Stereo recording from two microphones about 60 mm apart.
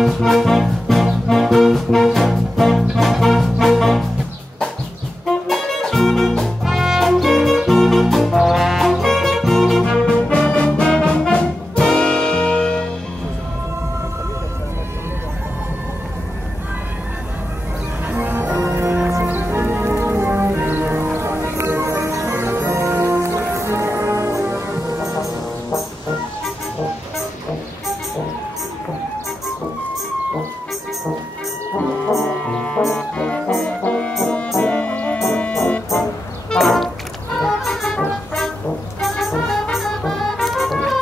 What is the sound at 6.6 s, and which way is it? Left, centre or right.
Music, centre.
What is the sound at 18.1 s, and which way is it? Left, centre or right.
Music, right.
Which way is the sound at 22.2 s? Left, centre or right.
Right.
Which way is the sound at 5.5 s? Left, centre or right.
Centre.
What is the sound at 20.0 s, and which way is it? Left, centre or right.
Music, right.